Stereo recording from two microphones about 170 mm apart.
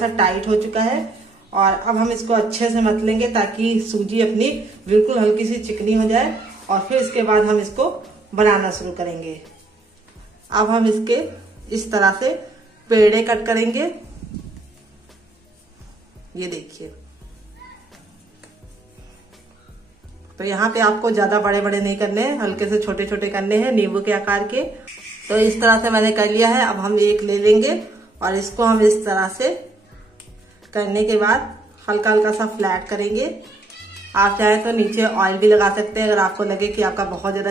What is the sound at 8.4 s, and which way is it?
Speech, 40° right (ahead or behind).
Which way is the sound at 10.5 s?
25° right (ahead or behind).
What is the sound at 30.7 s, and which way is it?
A man's voice, 15° right (ahead or behind).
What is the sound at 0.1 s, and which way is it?
Speech, 35° right (ahead or behind).